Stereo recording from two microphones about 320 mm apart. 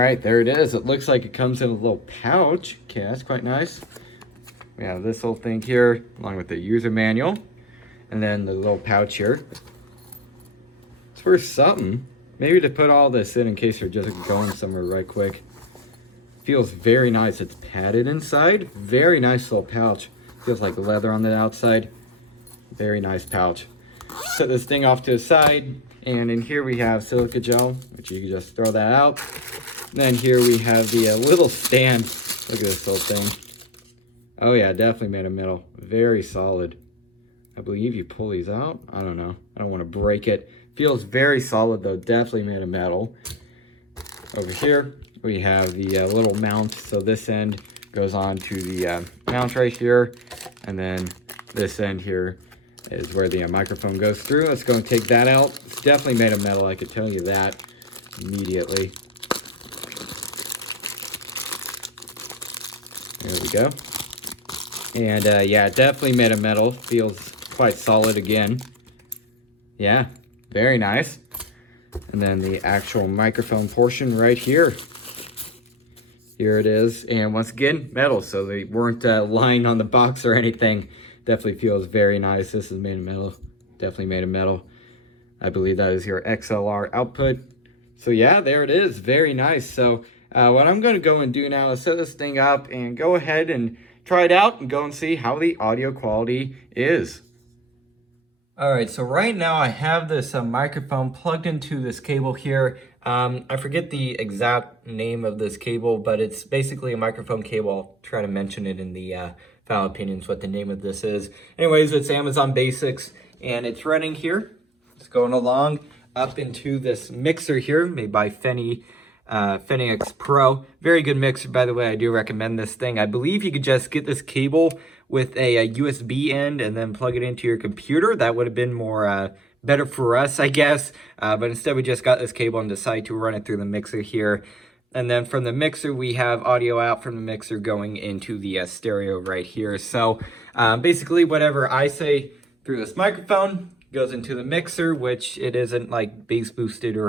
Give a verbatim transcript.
All right, there it is. It looks like it comes in a little pouch. Okay, that's quite nice. We have this little thing here, along with the user manual. And then the little pouch here. It's worth something. Maybe to put all this in in case you're just going somewhere right quick. Feels very nice. It's padded inside. Very nice little pouch. Feels like leather on the outside. Very nice pouch. Set this thing off to the side. And in here we have silica gel, which you can just throw that out. Then here we have the uh, little stand. Look at this little thing. Oh yeah, definitely made of metal. Very solid. I believe you pull these out. I don't know. I don't want to break it. Feels very solid though. Definitely made of metal. Over here we have the uh, little mount. So this end goes on to the uh, mount right here. And then this end here is where the uh, microphone goes through. Let's go and take that out. It's definitely made of metal. I could tell you that immediately. There we go. And uh, yeah, definitely made of metal. Feels quite solid again. Yeah, very nice. And then the actual microphone portion right here. Here it is. And once again, metal. So they weren't uh, lying on the box or anything. Definitely feels very nice. This is made of metal. Definitely made of metal. I believe that is your X L R output. So yeah, there it is. Very nice. So uh, what I'm going to go and do now is set this thing up and go ahead and try it out and go and see how the audio quality is. All right, so right now I have this uh, microphone plugged into this cable here. Um, I forget the exact name of this cable, but it's basically a microphone cable. I'll try to mention it in the uh, final opinions what the name of this is. Anyways, it's Amazon Basics, and it's running here. It's going along up into this mixer here, made by Fenny. Uh, Fenix Pro. Very good mixer, by the way. I do recommend this thing. I believe you could just get this cable with a, a U S B end and then plug it into your computer. That would have been more uh, better for us, I guess. Uh, but instead, we just got this cable and decided to run it through the mixer here. And then from the mixer, we have audio out from the mixer going into the uh, stereo right here. So um, basically, whatever I say through this microphone goes into the mixer, which it isn't like bass boosted or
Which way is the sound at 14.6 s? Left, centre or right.
Left.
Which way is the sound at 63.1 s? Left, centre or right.
Centre.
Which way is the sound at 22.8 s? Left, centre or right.
Centre.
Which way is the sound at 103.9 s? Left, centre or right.
Centre.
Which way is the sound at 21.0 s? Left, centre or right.
Centre.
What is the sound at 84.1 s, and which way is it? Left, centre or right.
Speech, centre.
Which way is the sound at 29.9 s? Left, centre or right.
Left.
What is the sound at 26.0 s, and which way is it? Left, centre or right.
Speech, centre.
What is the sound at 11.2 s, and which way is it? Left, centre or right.
Speech, left.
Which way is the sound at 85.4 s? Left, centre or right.
Centre.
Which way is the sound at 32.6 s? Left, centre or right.
Left.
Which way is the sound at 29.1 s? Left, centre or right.
Centre.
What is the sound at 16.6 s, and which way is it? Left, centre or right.
Speech, left.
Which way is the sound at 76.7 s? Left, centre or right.
Left.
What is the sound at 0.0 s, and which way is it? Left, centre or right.
Speech, centre.